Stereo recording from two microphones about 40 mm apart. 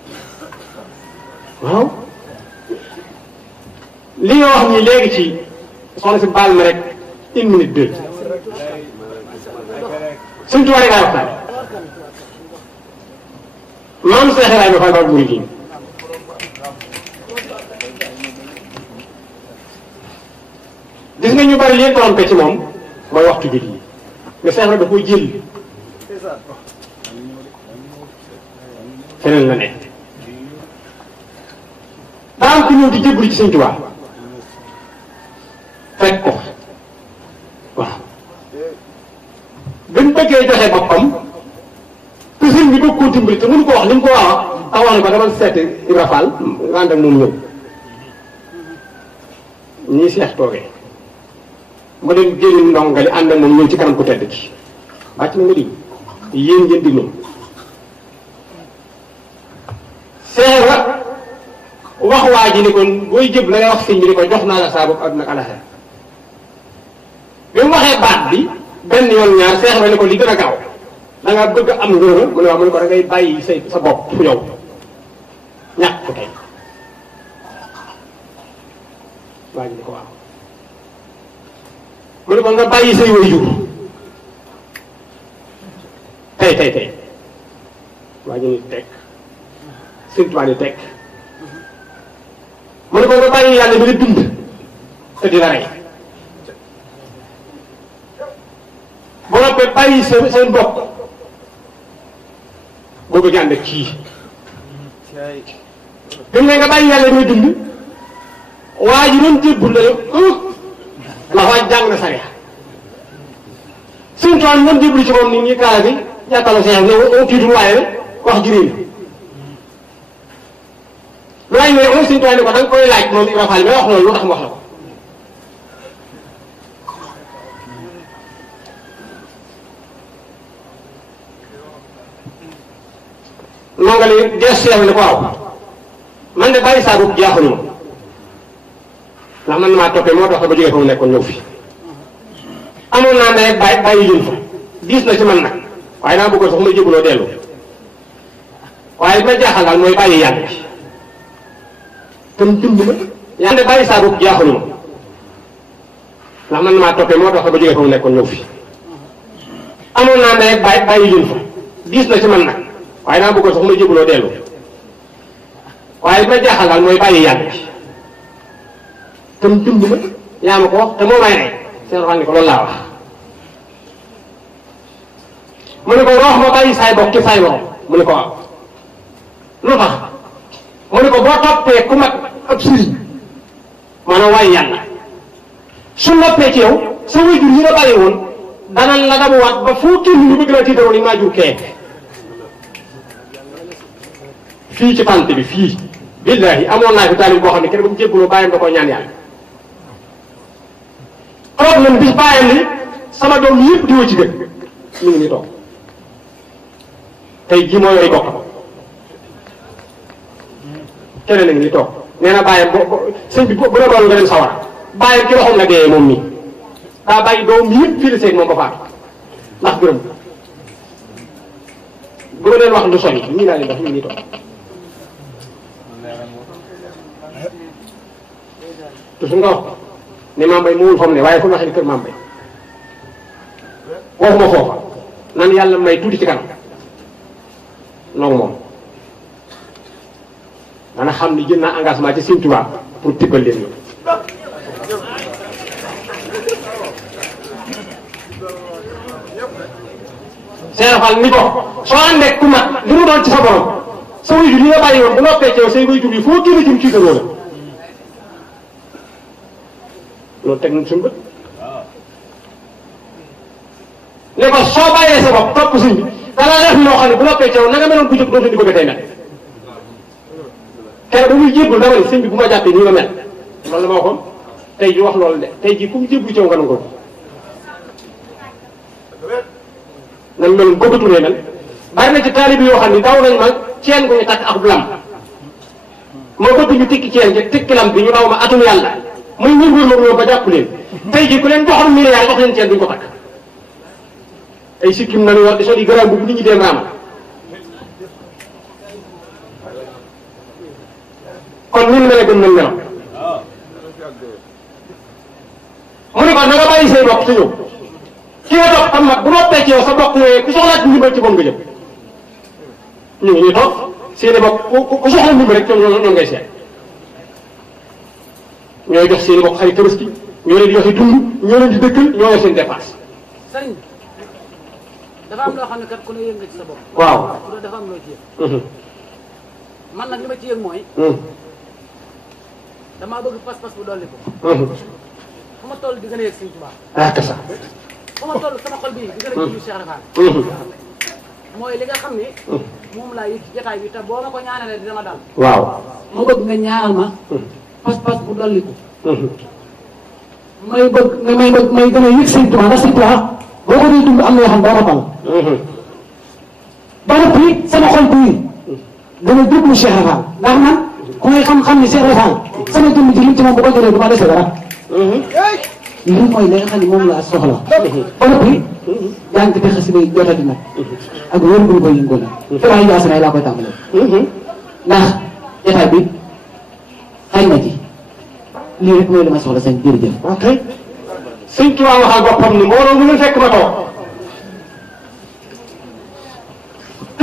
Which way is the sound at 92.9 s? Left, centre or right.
Left.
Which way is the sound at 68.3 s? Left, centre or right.
Left.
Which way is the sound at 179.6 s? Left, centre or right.
Left.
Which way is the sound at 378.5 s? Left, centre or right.
Left.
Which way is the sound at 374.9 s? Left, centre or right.
Left.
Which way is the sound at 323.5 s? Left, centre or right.
Left.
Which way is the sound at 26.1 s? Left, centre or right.
Left.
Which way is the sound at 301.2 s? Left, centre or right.
Left.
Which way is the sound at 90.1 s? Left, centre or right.
Left.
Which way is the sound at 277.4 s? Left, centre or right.
Left.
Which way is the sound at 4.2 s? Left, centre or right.
Left.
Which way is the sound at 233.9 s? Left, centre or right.
Left.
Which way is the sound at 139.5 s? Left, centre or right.
Left.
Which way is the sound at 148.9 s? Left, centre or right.
Left.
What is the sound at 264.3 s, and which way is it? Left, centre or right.
A man's voice, left.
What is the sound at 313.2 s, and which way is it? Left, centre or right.
A man's voice, left.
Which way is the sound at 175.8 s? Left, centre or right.
Left.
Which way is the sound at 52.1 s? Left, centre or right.
Left.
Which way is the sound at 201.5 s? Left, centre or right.
Left.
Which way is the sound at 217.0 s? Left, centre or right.
Left.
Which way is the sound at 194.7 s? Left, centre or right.
Left.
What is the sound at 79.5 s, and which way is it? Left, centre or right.
Speech, left.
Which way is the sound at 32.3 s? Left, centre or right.
Left.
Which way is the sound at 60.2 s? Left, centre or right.
Left.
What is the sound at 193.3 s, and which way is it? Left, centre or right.
Bird, left.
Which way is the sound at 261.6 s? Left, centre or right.
Left.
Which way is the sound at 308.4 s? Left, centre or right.
Left.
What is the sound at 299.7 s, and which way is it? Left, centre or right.
Vehicle, left.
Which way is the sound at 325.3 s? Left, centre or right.
Left.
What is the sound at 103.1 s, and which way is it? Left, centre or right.
A man's voice, left.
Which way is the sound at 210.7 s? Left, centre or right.
Left.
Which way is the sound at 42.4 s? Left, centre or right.
Left.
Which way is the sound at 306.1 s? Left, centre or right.
Left.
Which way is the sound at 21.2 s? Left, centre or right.
Left.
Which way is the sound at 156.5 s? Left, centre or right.
Left.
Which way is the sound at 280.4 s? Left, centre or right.
Left.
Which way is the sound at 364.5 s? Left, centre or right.
Left.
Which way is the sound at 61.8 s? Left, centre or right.
Left.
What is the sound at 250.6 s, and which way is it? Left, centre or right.
A man's voice, left.